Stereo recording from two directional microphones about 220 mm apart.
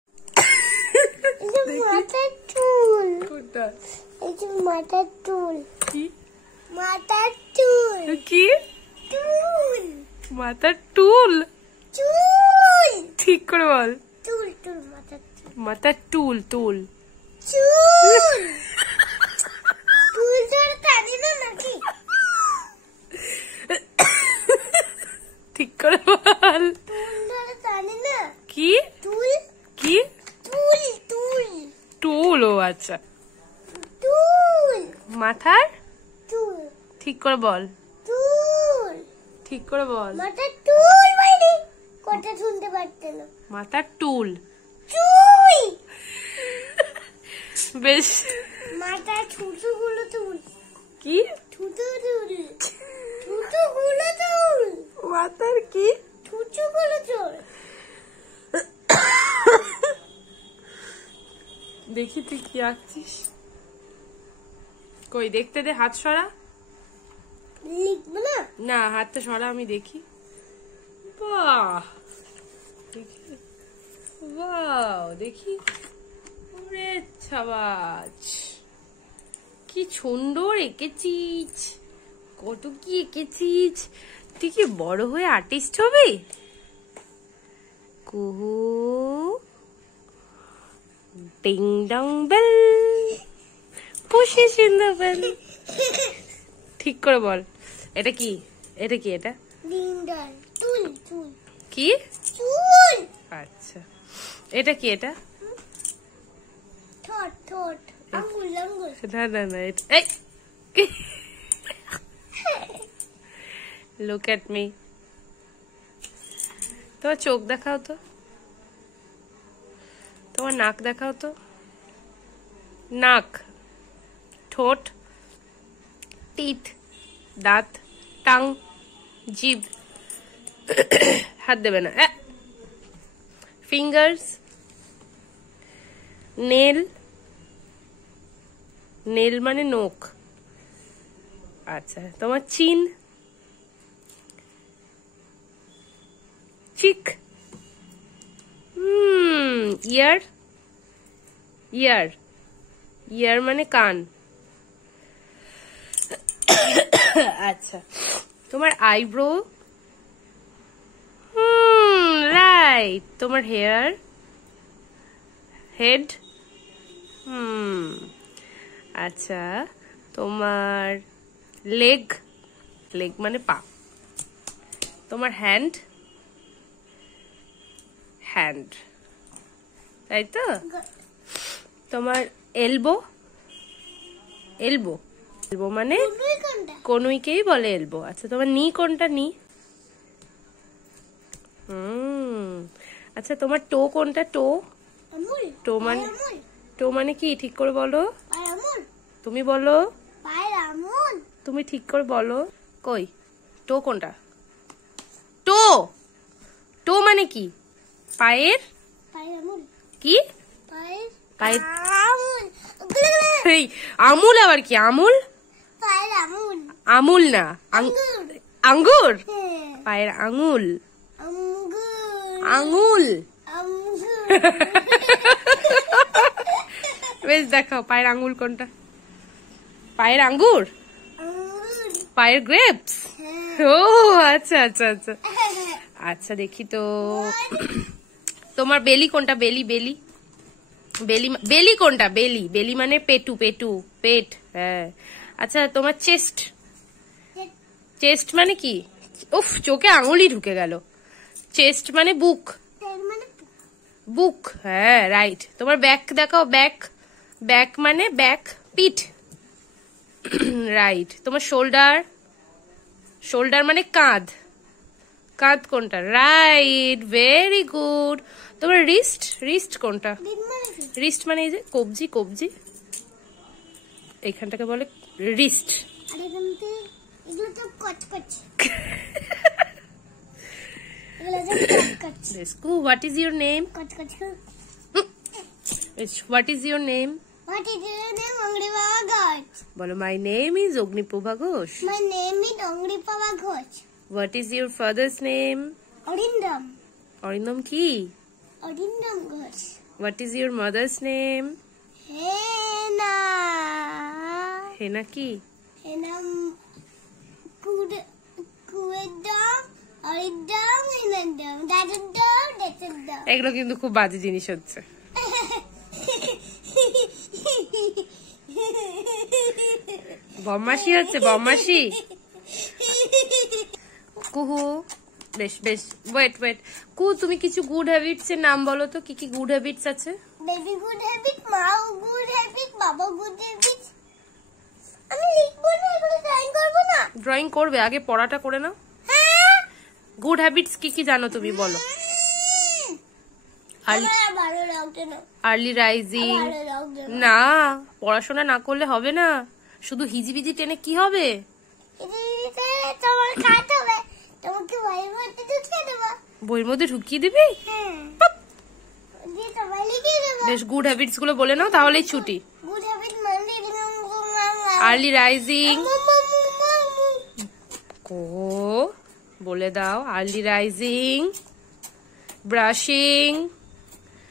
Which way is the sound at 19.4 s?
20° left (ahead or behind).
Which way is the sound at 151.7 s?
10° left (ahead or behind).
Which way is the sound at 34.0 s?
15° right (ahead or behind).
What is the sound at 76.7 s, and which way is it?
Speech, 25° left (ahead or behind).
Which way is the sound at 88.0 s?
5° left (ahead or behind).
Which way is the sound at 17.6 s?
10° right (ahead or behind).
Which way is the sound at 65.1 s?
35° left (ahead or behind).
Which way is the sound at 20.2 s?
10° right (ahead or behind).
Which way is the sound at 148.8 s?
5° left (ahead or behind).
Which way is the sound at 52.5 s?
15° left (ahead or behind).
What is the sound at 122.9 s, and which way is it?
Speech, 5° left (ahead or behind).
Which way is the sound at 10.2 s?
5° left (ahead or behind).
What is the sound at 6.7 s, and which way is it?
Child singing, 10° right (ahead or behind).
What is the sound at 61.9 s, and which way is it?
A woman's voice, 20° left (ahead or behind).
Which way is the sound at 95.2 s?
10° right (ahead or behind).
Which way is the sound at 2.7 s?
15° right (ahead or behind).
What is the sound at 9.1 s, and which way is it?
Child singing, 10° right (ahead or behind).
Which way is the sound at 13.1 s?
5° left (ahead or behind).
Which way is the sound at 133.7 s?
Centre (ahead or behind).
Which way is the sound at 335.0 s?
10° right (ahead or behind).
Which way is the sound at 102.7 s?
20° right (ahead or behind).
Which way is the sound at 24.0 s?
15° left (ahead or behind).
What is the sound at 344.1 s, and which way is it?
Speech, 20° right (ahead or behind).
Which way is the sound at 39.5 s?
5° left (ahead or behind).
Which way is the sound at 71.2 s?
30° left (ahead or behind).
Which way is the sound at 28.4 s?
5° right (ahead or behind).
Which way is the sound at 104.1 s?
Centre (ahead or behind).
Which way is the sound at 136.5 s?
10° left (ahead or behind).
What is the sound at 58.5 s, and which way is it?
Cough, 5° right (ahead or behind).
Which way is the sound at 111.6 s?
10° left (ahead or behind).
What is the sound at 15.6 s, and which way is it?
Speech, 15° left (ahead or behind).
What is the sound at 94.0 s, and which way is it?
Speech, 5° left (ahead or behind).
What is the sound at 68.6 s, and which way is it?
Speech, 35° left (ahead or behind).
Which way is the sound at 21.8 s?
5° left (ahead or behind).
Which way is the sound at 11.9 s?
15° right (ahead or behind).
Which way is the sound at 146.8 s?
10° left (ahead or behind).